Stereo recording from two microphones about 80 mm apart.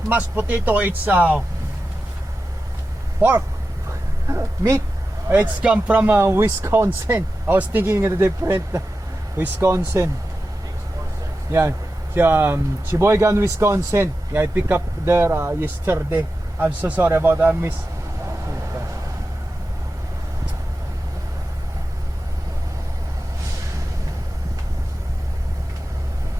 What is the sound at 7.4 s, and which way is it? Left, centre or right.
Speech, right.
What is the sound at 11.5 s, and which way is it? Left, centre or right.
Speech, right.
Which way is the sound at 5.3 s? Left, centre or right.
Centre.